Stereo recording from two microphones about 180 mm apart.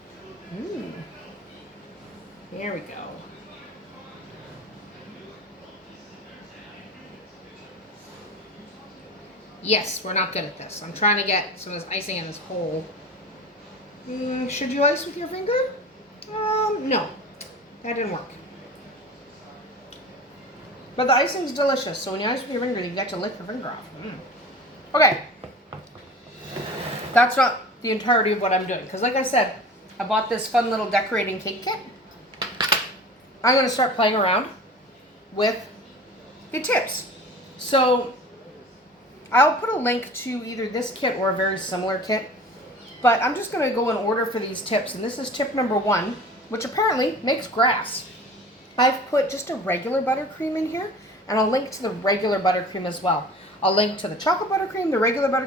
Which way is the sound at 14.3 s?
40° left (ahead or behind).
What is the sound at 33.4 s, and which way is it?
A woman's voice, 20° left (ahead or behind).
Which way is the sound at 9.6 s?
35° left (ahead or behind).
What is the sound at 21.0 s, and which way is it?
A woman's voice, 30° left (ahead or behind).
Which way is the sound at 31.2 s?
20° left (ahead or behind).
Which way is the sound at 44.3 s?
30° left (ahead or behind).